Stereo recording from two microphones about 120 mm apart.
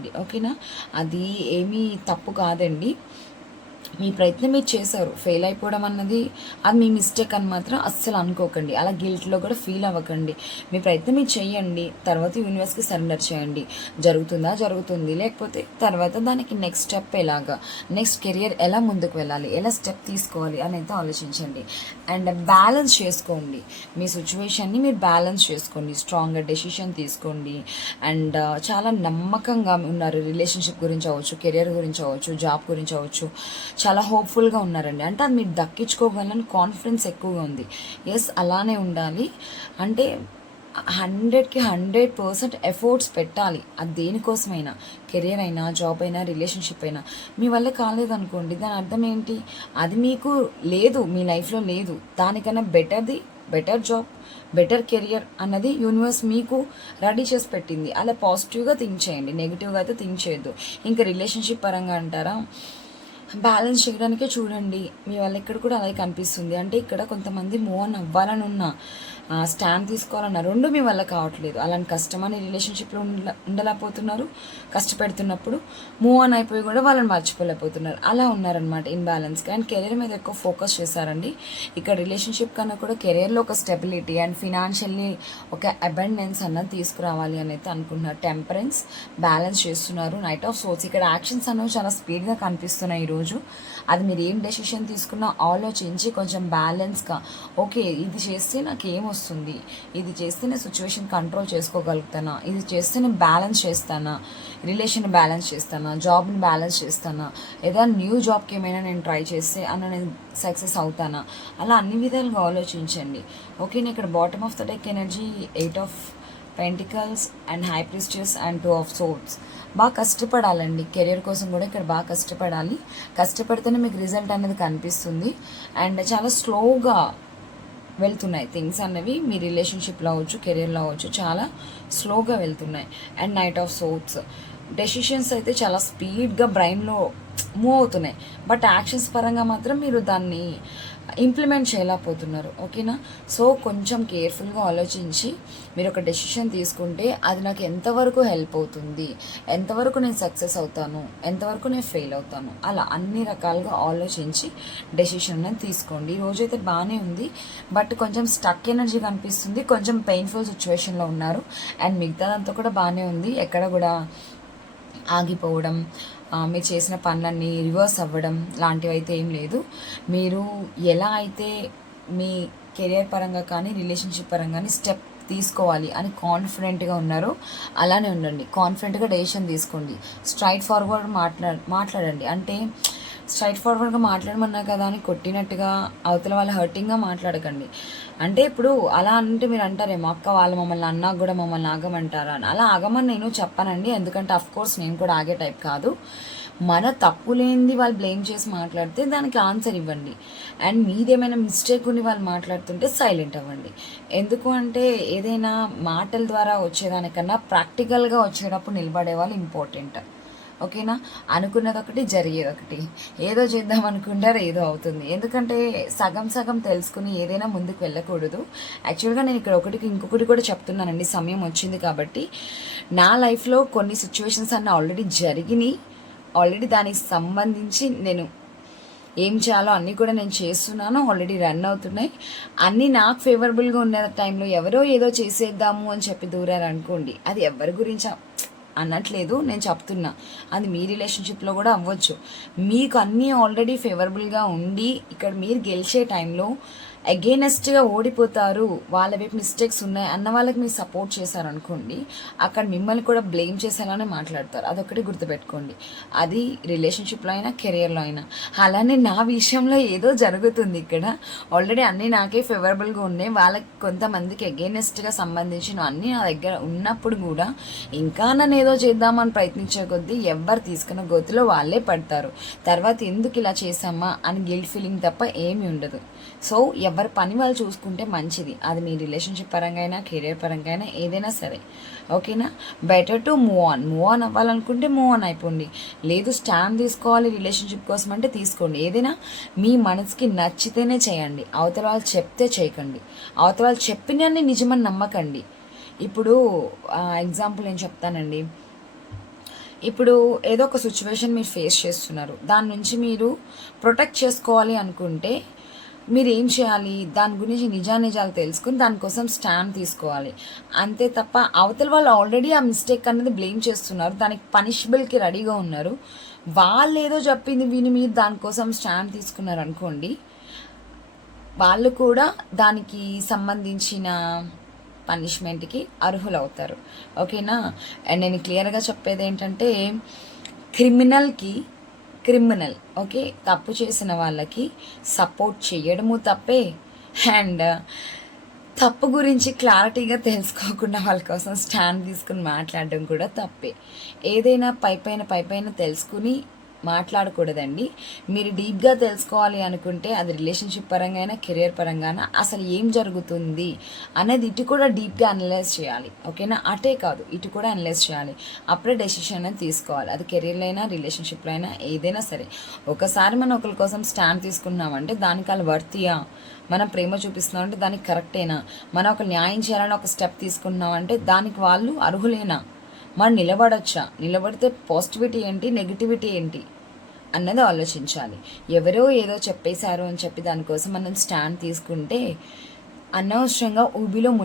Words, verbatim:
ఓకేనా? అది ఏమీ తప్పు కాదండి. మీ ప్రయత్నం మీరు చేశారు, ఫెయిల్ అయిపోవడం అన్నది అది మీ మిస్టేక్ అని మాత్రం అస్సలు అనుకోకండి. అలా గిల్ట్లో కూడా ఫీల్ అవ్వకండి. మీ ప్రయత్నం మీరు చేయండి, తర్వాత యూనివర్స్కి సరెండర్ చేయండి. జరుగుతుందా జరుగుతుంది, లేకపోతే తర్వాత దానికి నెక్స్ట్ స్టెప్ ఎలాగా, నెక్స్ట్ కెరియర్ ఎలా ముందుకు వెళ్ళాలి, ఎలా స్టెప్ తీసుకోవాలి అనేది ఆలోచించండి. అండ్ బ్యాలెన్స్ చేసుకోండి, మీ సిచ్యువేషన్ని మీరు బ్యాలెన్స్ చేసుకోండి, స్ట్రాంగ్గా డెసిషన్ తీసుకోండి. అండ్ చాలా నమ్మకంగా ఉన్నారు, రిలేషన్షిప్ గురించి అవ్వచ్చు, కెరియర్ గురించి అవ్వచ్చు, జాబ్ గురించి అవ్వచ్చు, చాలా హోప్ఫుల్గా ఉన్నారండి. అంటే అది మీరు దక్కించుకోగలని కాన్ఫిడెన్స్ ఎక్కువగా ఉంది. ఎస్, అలానే ఉండాలి. అంటే హండ్రెడ్కి హండ్రెడ్ పర్సెంట్ ఎఫర్ట్స్ పెట్టాలి. అది దేనికోసమైనా, కెరియర్ అయినా, జాబ్ అయినా, రిలేషన్షిప్ అయినా. మీ వల్ల కాలేదనుకోండి, దాని అర్థం ఏంటి? అది మీకు లేదు, మీ లైఫ్లో లేదు. దానికన్నా బెటర్ది, బెటర్ జాబ్, బెటర్ కెరియర్ అన్నది యూనివర్స్ మీకు రెడీ చేసి పెట్టింది. అలా పాజిటివ్గా థింక్ చేయండి, నెగిటివ్గా అయితే థింక్ చేయొద్దు. ఇంకా రిలేషన్షిప్ పరంగా అంటారా, బ్యాలెన్స్ చేయడానికే చూడండి. మీ వాళ్ళ ఇక్కడ కూడా అలాగే కనిపిస్తుంది. అంటే ఇక్కడ కొంతమంది మూవ్ ఆన్ అవ్వాలని ఉన్నా, స్టాండ్ తీసుకోవాలన్నా రెండు మీ వల్ల కావట్లేదు. అలాంటి కష్టమని రిలేషన్షిప్లో ఉండ ఉండలేకపోతున్నారు. కష్టపెడుతున్నప్పుడు మూవ్ ఆన్ అయిపోయి కూడా వాళ్ళని మర్చిపోలేకపోతున్నారు. అలా ఉన్నారనమాట ఇన్బ్యాలెన్స్గా. అండ్ కెరీర్ మీద ఎక్కువ ఫోకస్ చేశారండి. ఇక్కడ రిలేషన్షిప్ కన్నా కూడా కెరీర్లో ఒక స్టెబిలిటీ అండ్ ఫినాన్షియల్లీ ఒక అబండెన్స్ అన్నది తీసుకురావాలి అని అయితే అనుకుంటున్నారు. టెంపరెన్స్ బ్యాలెన్స్ చేస్తున్నారు. నైట్ ఆఫ్ సోర్స్ ఇక్కడ యాక్షన్స్ అనేవి చాలా స్పీడ్గా కనిపిస్తున్నాయి ఈరోజు. అది మీరు ఏం డెసిషన్ తీసుకున్నా ఆలోచించి కొంచెం బ్యాలెన్స్గా, ఓకే ఇది చేస్తే నాకు ఏం వస్తుంది, ఇది చేస్తే నేను సిచ్యువేషన్ కంట్రోల్ చేసుకోగలుగుతానా, ఇది చేస్తే నేను బ్యాలెన్స్ చేస్తానా, రిలేషన్ బ్యాలెన్స్ చేస్తానా, జాబ్ని బ్యాలెన్స్ చేస్తానా, ఏదైనా న్యూ జాబ్కి ఏమైనా నేను ట్రై చేస్తే అన్న నేను సక్సెస్ అవుతానా, అలా అన్ని విధాలుగా ఆలోచించండి. ఓకే, నేను ఇక్కడ bottom of the deck energy eight of pentacles and high priestess and two of swords. బాగా కష్టపడాలండి, కెరియర్ కోసం కూడా ఇక్కడ బాగా కష్టపడాలి. కష్టపడితేనే మీకు రిజల్ట్ అనేది కనిపిస్తుంది. అండ్ చాలా స్లోగా వెళ్తున్నాయి థింగ్స్ అన్నవి. మీ రిలేషన్షిప్లో అవ్వచ్చు, కెరియర్లో అవ్వచ్చు, చాలా స్లోగా వెళ్తున్నాయి. And knight of swords decisions అయితే చాలా స్పీడ్గా బ్రెయిన్లో మూవ్ అవుతున్నాయి. బట్ యాక్షన్స్ పరంగా మాత్రం మీరు దాన్ని ఇంప్లిమెంట్ చేయలేకపోతున్నారు. ఓకేనా? సో కొంచెం కేర్ఫుల్గా ఆలోచించి మీరు ఒక డెసిషన్ తీసుకుంటే అది నాకు ఎంతవరకు హెల్ప్ అవుతుంది, ఎంతవరకు నేను సక్సెస్ అవుతాను, ఎంతవరకు నేను ఫెయిల్ అవుతాను, అలా అన్ని రకాలుగా ఆలోచించి డెసిషన్ అనేది తీసుకోండి. ఈరోజు అయితే బాగానే ఉంది, బట్ కొంచెం స్టక్ ఎనర్జీ కనిపిస్తుంది, కొంచెం పెయిన్ఫుల్ సిచ్యువేషన్లో ఉన్నారు. అండ్ మిగతాదంతా కూడా బాగానే ఉంది. ఎక్కడ కూడా ఆగిపోవడం, మీరు చేసిన పనులన్నీ రివర్స్ అవ్వడం లాంటివి అయితే ఏం లేదు. మీరు ఎలా అయితే మీ కెరియర్ పరంగా కానీ రిలేషన్షిప్ పరంగా కానీ స్టెప్ తీసుకోవాలి అని కాన్ఫిడెంట్గా ఉన్నారో అలానే ఉండండి. కాన్ఫిడెంట్గా డెసిషన్ తీసుకోండి. స్ట్రైట్ ఫార్వర్డ్ మాట్లా మాట్లాడండి అంటే స్ట్రైట్ ఫార్వర్డ్గా మాట్లాడమన్నా కదా అని కొట్టినట్టుగా అవతల వాళ్ళ హర్టింగ్గా మాట్లాడకండి. అంటే ఇప్పుడు అలా అంటే మీరు అంటారేమో, అక్క వాళ్ళు మమ్మల్ని అన్నాక కూడా మమ్మల్ని ఆగమంటారా అని. అలా ఆగమని నేను చెప్పానండి, ఎందుకంటే అఫ్కోర్స్ నేను కూడా ఆగే టైప్ కాదు. మన తప్పు లేనిది వాళ్ళు బ్లేమ్ చేసి మాట్లాడితే దానికి ఆన్సర్ ఇవ్వండి. అండ్ మీదేమైనా మిస్టేక్ ఉండి వాళ్ళు మాట్లాడుతుంటే సైలెంట్ అవ్వండి. ఎందుకు అంటే ఏదైనా మాటల ద్వారా వచ్చేదానికన్నా ప్రాక్టికల్గా వచ్చేటప్పుడు నిలబడే వాళ్ళు ఇంపార్టెంట్. ఓకేనా? అనుకున్నది ఒకటి, జరిగేది ఒకటి. ఏదో చేద్దాం అనుకుంటారు, ఏదో అవుతుంది. ఎందుకంటే సగం సగం తెలుసుకుని ఏదైనా ముందుకు వెళ్ళకూడదు. యాక్చువల్గా నేను ఇక్కడ ఒకటికి ఇంకొకటి కూడా చెప్తున్నానండి, సమయం వచ్చింది కాబట్టి. నా లైఫ్లో కొన్ని సిచ్యువేషన్స్ అన్న ఆల్రెడీ జరిగినాయి. ఆల్రెడీ దానికి సంబంధించి నేను ఏం చేయాలో అన్నీ కూడా నేను చేస్తున్నాను, ఆల్రెడీ రన్ అవుతున్నాయి. అన్నీ నాకు ఫేవరబుల్గా ఉన్న టైంలో ఎవరో ఏదో చేసేద్దాము అని చెప్పి దూరారు అనుకోండి, అది ఎవరి గురించి అనట్లేదు, నేను చెప్తున్నా. అది మీ రిలేషన్షిప్లో కూడా అవ్వచ్చు. మీకు అన్నీ ఆల్రెడీ ఫేవరబుల్గా ఉండి ఇక్కడ మీరు గెలిచే టైంలో అగైనెస్ట్గా ఓడిపోతారు, వాళ్ళ వైపు మిస్టేక్స్ ఉన్నాయి అన్న వాళ్ళకి మీరు సపోర్ట్ చేశారనుకోండి, అక్కడ మిమ్మల్ని కూడా బ్లేమ్ చేసేలానే మాట్లాడతారు. అదొకటి గుర్తుపెట్టుకోండి. అది రిలేషన్షిప్లో అయినా కెరియర్లో అయినా. అలానే నా విషయంలో ఏదో జరుగుతుంది ఇక్కడ. ఆల్రెడీ అన్నీ నాకే ఫేవరబుల్గా ఉన్నాయి, వాళ్ళకి కొంతమందికి అగైనెస్ట్గా సంబంధించిన అన్నీ నా దగ్గర ఉన్నప్పుడు కూడా ఇంకా నన్ను ఏదో చేద్దామని ప్రయత్నించే కొద్దీ ఎవరు తీసుకున్న గొత్తులో వాళ్ళే పడతారు. తర్వాత ఎందుకు ఇలా చేసామా అని గిల్ట్ ఫీలింగ్ తప్ప ఏమీ ఉండదు. సో ఎవరి పని వాళ్ళు చూసుకుంటే మంచిది. అది మీ రిలేషన్షిప్ పరంగా అయినా కెరియర్ పరంగా అయినా ఏదైనా సరే. ఓకేనా? Better to move on. Move on అవ్వాలనుకుంటే మూవ్ ఆన్ అయిపోండి. లేదు స్టాండ్ తీసుకోవాలి రిలేషన్షిప్ కోసం అంటే తీసుకోండి. ఏదైనా మీ మనసుకి నచ్చితేనే చేయండి, అవతల వాళ్ళు చెప్తే చేయకండి. అవతల వాళ్ళు చెప్పినన్ని నిజమని నమ్మకండి. ఇప్పుడు ఎగ్జాంపుల్ నేను చెప్తానండి. ఇప్పుడు ఏదో ఒక సిచ్యువేషన్ మీరు ఫేస్ చేస్తున్నారు, దాని నుంచి మీరు ప్రొటెక్ట్ చేసుకోవాలి అనుకుంటే మీరు ఏం చేయాలి? దాని గురించి నిజానిజాలు తెలుసుకుని దానికోసం స్టాండ్ తీసుకోవాలి. అంతే తప్ప అవతల వాళ్ళు ఆల్రెడీ ఆ మిస్టేక్ అనేది బ్లేమ్ చేస్తున్నారు, దానికి పనిషబుల్కి రెడీగా ఉన్నారు. వాళ్ళు ఏదో చెప్పింది విని మీరు దానికోసం స్టాండ్ తీసుకున్నారు అనుకోండి, వాళ్ళు కూడా దానికి సంబంధించిన పనిష్మెంట్కి అర్హులవుతారు. ఓకేనా? అండ్ నేను క్లియర్గా చెప్పేది ఏంటంటే, క్రిమినల్కి క్రిమినల్ ఓకే తప్పు చేసిన వాళ్ళకి సపోర్ట్ చేయడము తప్పే, అండ్ తప్పు గురించి క్లారిటీగా తెలుసుకోకుండా వాళ్ళ కోసం స్టాండ్ తీసుకుని మాట్లాడడం కూడా తప్పే. ఏదైనా పై పైన పై పైన తెలుసుకుని మాట్లాడకూడదండి. మీరు డీప్గా తెలుసుకోవాలి అనుకుంటే అది రిలేషన్షిప్ పరంగా అయినా కెరియర్ పరంగా అసలు ఏం జరుగుతుంది అనేది ఇటు కూడా డీప్గా అనలైజ్ చేయాలి. ఓకేనా? అటే కాదు ఇటు కూడా అనలైజ్ చేయాలి, అప్పుడే డెసిషన్ అనేది తీసుకోవాలి. అది కెరియర్లో అయినా రిలేషన్షిప్లో అయినా ఏదైనా సరే. ఒకసారి మనం ఒకరి కోసం స్టాండ్ తీసుకున్నామంటే దానికి వాళ్ళు వర్తియా, మనం ప్రేమ చూపిస్తున్నామంటే దానికి కరెక్టేనా, మనం ఒక న్యాయం చేయాలని ఒక స్టెప్ తీసుకున్నామంటే దానికి వాళ్ళు అర్హులేనా, మనం నిలబడచ్చా, నిలబడితే పాజిటివిటీ ఏంటి నెగిటివిటీ ఏంటి అన్నది ఆలోచించాలి. ఎవరో ఏదో చెప్పేశారు అని చెప్పి దానికోసం మనం స్టాండ్ తీసుకుంటే అనవసరంగా ఊబిలో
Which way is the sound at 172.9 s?
40° left (ahead or behind).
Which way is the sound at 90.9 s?
50° left (ahead or behind).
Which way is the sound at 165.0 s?
40° left (ahead or behind).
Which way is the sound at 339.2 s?
50° left (ahead or behind).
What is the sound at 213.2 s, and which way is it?
A woman's voice, 30° left (ahead or behind).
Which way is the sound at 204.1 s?
50° left (ahead or behind).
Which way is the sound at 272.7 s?
60° left (ahead or behind).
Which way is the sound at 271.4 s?
45° left (ahead or behind).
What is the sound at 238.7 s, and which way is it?
A woman's voice, 55° left (ahead or behind).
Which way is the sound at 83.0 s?
40° left (ahead or behind).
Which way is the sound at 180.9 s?
35° left (ahead or behind).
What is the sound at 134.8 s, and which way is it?
A woman's voice, 55° left (ahead or behind).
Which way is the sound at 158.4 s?
35° left (ahead or behind).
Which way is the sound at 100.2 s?
40° left (ahead or behind).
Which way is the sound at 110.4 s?
40° left (ahead or behind).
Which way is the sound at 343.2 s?
50° left (ahead or behind).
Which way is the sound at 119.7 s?
30° left (ahead or behind).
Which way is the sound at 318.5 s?
55° left (ahead or behind).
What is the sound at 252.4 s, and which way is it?
A woman's voice, 45° left (ahead or behind).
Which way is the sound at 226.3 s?
55° left (ahead or behind).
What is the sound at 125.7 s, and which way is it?
A woman's voice, 45° left (ahead or behind).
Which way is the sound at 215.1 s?
30° left (ahead or behind).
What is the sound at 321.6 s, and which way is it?
A woman's voice, 50° left (ahead or behind).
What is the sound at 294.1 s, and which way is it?
Speech, 50° left (ahead or behind).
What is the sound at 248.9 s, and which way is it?
A woman's voice, 50° left (ahead or behind).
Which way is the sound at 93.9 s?
35° left (ahead or behind).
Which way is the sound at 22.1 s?
35° left (ahead or behind).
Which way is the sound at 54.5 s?
40° left (ahead or behind).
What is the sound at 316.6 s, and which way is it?
A woman's voice, 50° left (ahead or behind).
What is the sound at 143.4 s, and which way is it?
A woman's voice, 50° left (ahead or behind).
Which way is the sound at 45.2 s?
50° left (ahead or behind).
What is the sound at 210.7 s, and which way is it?
Speech, 35° left (ahead or behind).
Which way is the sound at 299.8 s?
60° left (ahead or behind).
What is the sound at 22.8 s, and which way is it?
A woman's voice, 60° left (ahead or behind).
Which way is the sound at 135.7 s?
50° left (ahead or behind).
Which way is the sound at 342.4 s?
65° left (ahead or behind).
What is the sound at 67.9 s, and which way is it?
Speech, 45° left (ahead or behind).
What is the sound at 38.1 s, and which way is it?
A woman's voice, 40° left (ahead or behind).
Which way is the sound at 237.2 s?
75° left (ahead or behind).